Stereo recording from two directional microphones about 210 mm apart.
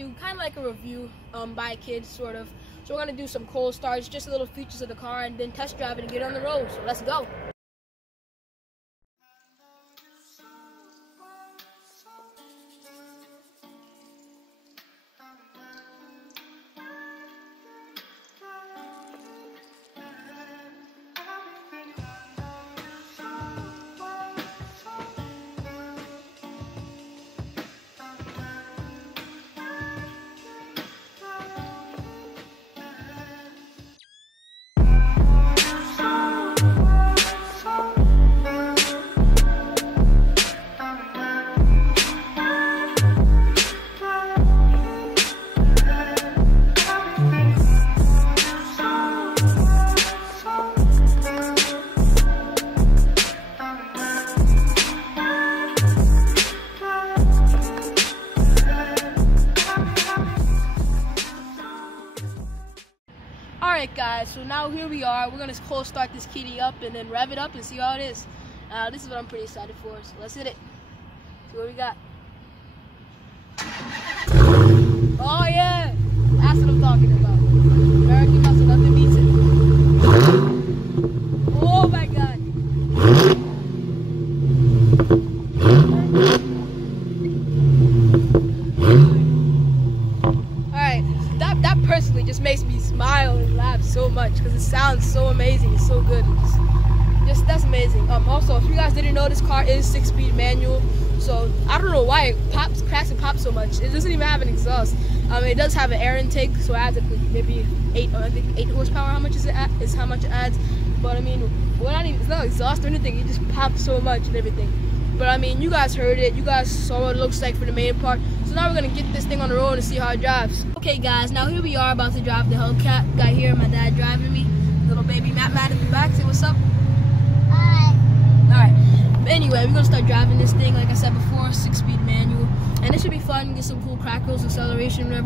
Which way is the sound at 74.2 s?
15° right (ahead or behind).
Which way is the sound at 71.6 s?
10° left (ahead or behind).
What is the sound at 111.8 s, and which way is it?
Speech, 5° right (ahead or behind).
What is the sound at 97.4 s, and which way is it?
Speech, centre (ahead or behind).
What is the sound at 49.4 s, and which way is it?
Music, centre (ahead or behind).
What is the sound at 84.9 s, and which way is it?
Vehicle, 20° right (ahead or behind).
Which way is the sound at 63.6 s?
5° left (ahead or behind).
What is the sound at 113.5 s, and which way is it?
Speech, 5° left (ahead or behind).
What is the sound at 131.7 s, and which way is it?
Speech, 20° right (ahead or behind).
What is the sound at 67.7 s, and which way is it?
Speech, 5° left (ahead or behind).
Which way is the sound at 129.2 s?
Centre (ahead or behind).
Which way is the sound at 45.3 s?
Centre (ahead or behind).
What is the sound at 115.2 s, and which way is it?
Speech, centre (ahead or behind).